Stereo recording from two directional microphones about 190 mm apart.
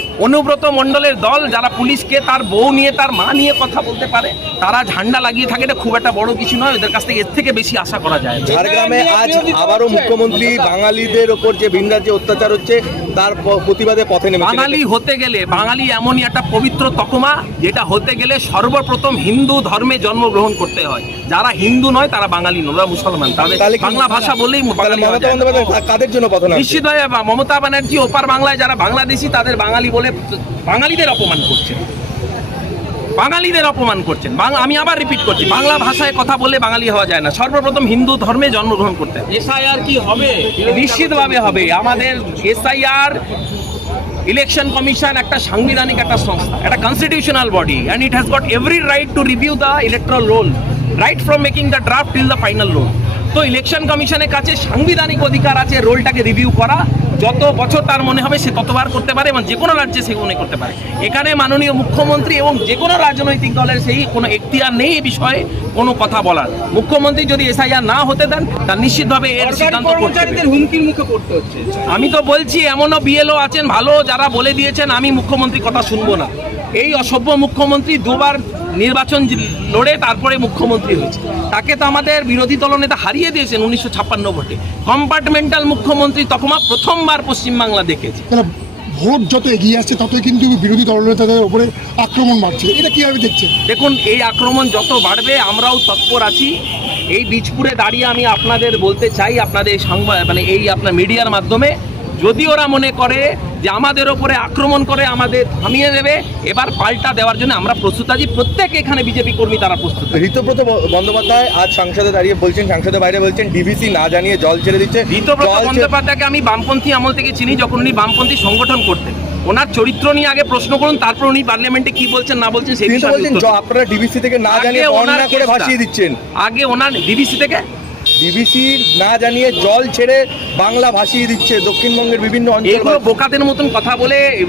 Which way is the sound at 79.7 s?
5° right (ahead or behind).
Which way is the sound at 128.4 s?
55° left (ahead or behind).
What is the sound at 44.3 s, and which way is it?
Speech, 10° right (ahead or behind).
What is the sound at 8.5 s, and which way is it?
A man's voice, 50° left (ahead or behind).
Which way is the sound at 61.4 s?
10° right (ahead or behind).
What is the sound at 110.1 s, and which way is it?
Speech, 60° left (ahead or behind).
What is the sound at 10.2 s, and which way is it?
A man's voice, 50° left (ahead or behind).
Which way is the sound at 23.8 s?
10° right (ahead or behind).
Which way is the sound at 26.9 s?
10° right (ahead or behind).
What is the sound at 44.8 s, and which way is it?
Speech, 15° right (ahead or behind).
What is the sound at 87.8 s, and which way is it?
Speech, 50° right (ahead or behind).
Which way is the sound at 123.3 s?
50° left (ahead or behind).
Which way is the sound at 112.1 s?
55° left (ahead or behind).